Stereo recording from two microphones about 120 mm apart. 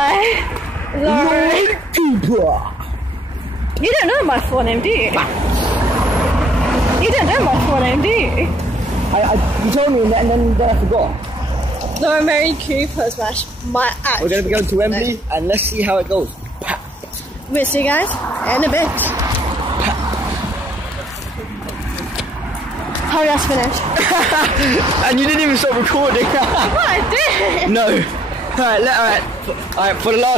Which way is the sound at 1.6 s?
60° right (ahead or behind).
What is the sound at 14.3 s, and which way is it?
Speech, 20° right (ahead or behind).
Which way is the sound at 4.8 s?
5° left (ahead or behind).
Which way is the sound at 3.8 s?
Centre (ahead or behind).